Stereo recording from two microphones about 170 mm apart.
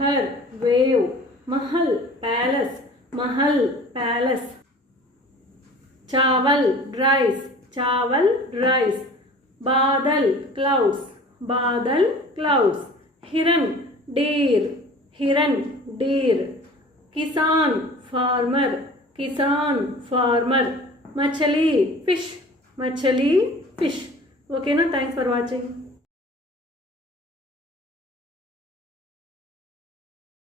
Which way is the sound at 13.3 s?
30° right (ahead or behind).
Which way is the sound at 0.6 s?
25° right (ahead or behind).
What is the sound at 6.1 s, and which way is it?
A woman's voice, 30° right (ahead or behind).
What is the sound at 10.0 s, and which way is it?
A woman's voice, 25° right (ahead or behind).